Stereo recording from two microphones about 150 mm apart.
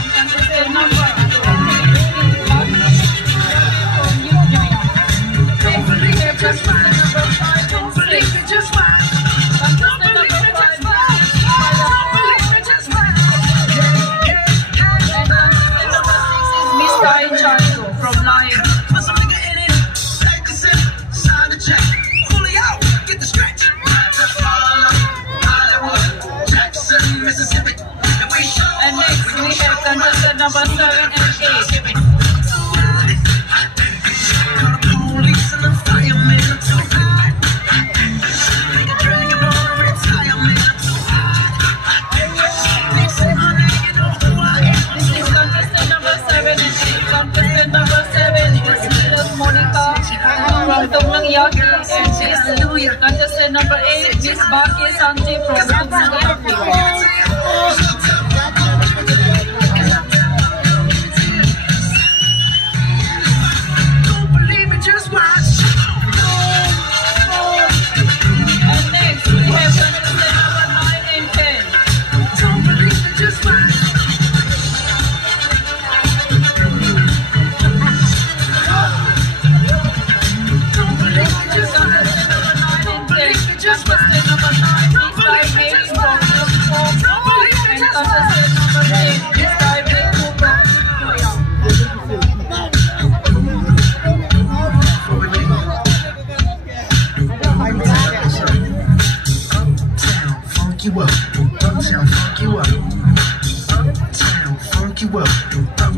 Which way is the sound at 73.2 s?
25° left (ahead or behind).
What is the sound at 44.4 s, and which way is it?
Music, 25° left (ahead or behind).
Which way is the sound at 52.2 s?
30° left (ahead or behind).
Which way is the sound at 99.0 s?
25° left (ahead or behind).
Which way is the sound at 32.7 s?
25° left (ahead or behind).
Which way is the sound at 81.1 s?
30° left (ahead or behind).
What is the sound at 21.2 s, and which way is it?
Music, 25° left (ahead or behind).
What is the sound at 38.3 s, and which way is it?
Music, 25° left (ahead or behind).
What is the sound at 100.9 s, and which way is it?
Music, 30° left (ahead or behind).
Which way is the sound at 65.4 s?
25° left (ahead or behind).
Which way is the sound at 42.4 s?
25° left (ahead or behind).